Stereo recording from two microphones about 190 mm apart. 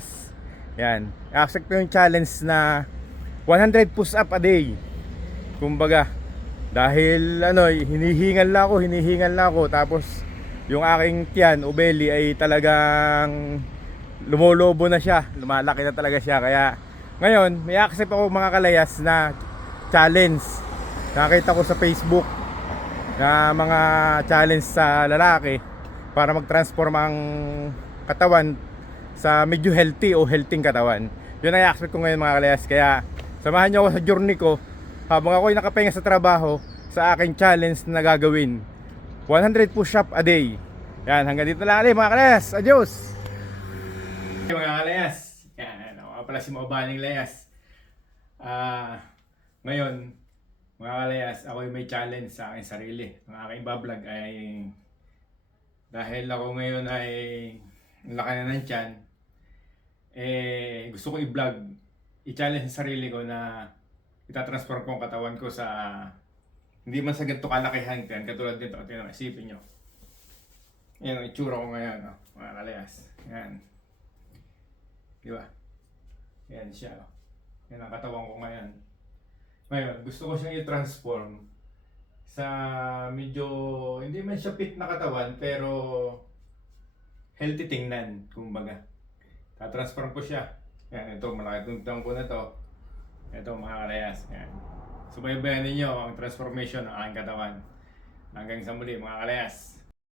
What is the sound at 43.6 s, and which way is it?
Vehicle, 75° left (ahead or behind).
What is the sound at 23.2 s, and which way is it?
Speech, 15° left (ahead or behind).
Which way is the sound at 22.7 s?
40° left (ahead or behind).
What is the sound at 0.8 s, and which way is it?
Speech, 15° left (ahead or behind).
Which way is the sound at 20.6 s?
45° left (ahead or behind).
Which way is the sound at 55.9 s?
Centre (ahead or behind).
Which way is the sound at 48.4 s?
Centre (ahead or behind).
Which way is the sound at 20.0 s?
15° left (ahead or behind).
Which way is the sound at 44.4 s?
5° left (ahead or behind).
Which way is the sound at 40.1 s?
10° left (ahead or behind).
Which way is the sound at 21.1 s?
15° left (ahead or behind).